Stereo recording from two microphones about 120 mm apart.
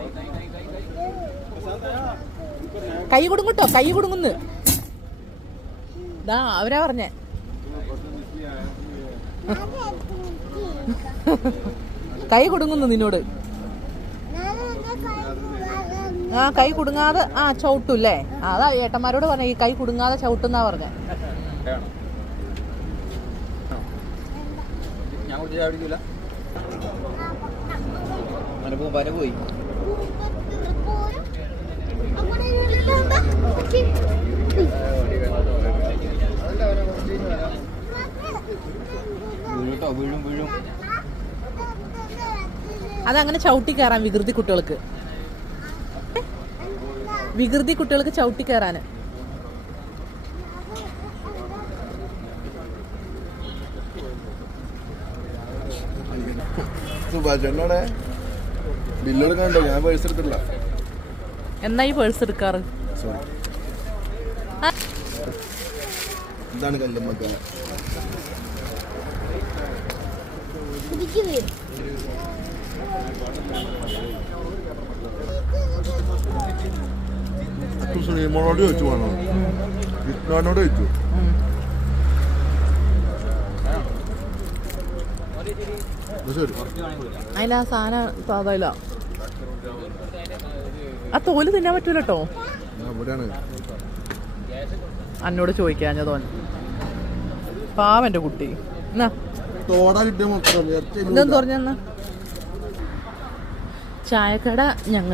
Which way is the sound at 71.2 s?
45° right (ahead or behind).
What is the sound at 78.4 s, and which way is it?
Speech, 25° right (ahead or behind).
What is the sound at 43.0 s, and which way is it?
A woman's voice, 30° right (ahead or behind).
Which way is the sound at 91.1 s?
25° right (ahead or behind).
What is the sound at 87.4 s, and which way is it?
A woman's voice, 30° right (ahead or behind).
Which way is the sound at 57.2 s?
20° right (ahead or behind).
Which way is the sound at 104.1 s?
40° right (ahead or behind).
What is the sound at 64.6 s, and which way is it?
Speech, 5° left (ahead or behind).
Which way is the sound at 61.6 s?
5° left (ahead or behind).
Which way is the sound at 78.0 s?
45° right (ahead or behind).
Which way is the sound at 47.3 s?
30° right (ahead or behind).